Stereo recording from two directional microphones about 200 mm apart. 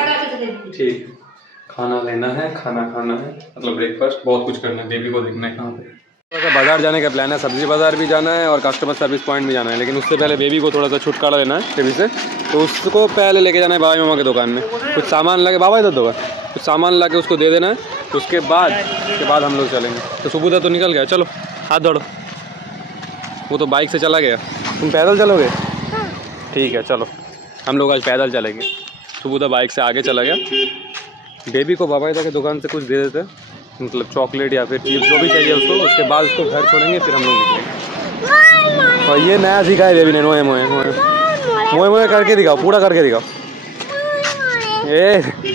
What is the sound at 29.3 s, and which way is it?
Speech, 30° right (ahead or behind).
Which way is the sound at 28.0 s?
10° left (ahead or behind).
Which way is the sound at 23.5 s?
25° right (ahead or behind).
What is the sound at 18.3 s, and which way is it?
A man's voice, 10° left (ahead or behind).